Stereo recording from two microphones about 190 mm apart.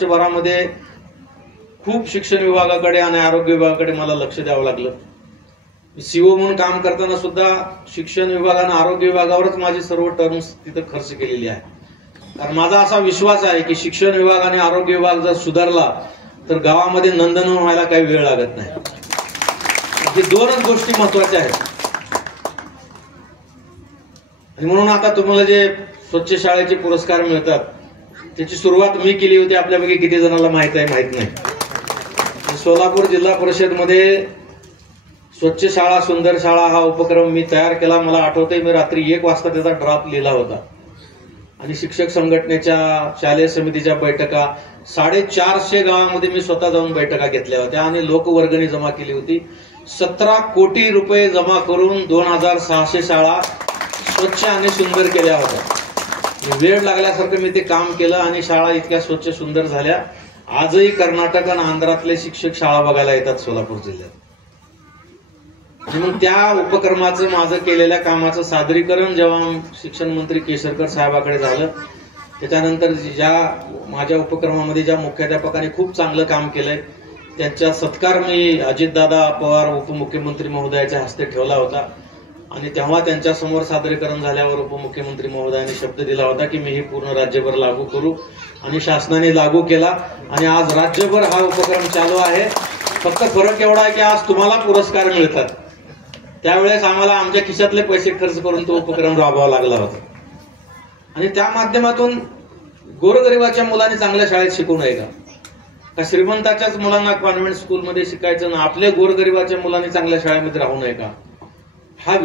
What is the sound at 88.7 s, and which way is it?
A man's voice, 30° left (ahead or behind).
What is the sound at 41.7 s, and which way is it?
A man's voice, 30° left (ahead or behind).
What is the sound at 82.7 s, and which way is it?
A man's voice, 30° left (ahead or behind).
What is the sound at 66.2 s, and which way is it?
A man's voice, 30° left (ahead or behind).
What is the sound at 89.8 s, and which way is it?
A man's voice, 30° left (ahead or behind).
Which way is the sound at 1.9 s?
30° left (ahead or behind).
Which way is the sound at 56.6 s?
30° left (ahead or behind).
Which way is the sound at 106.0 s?
30° left (ahead or behind).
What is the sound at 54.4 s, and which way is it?
A man's voice, 30° left (ahead or behind).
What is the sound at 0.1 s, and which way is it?
A man's voice, 35° left (ahead or behind).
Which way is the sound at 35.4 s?
35° left (ahead or behind).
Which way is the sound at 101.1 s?
30° left (ahead or behind).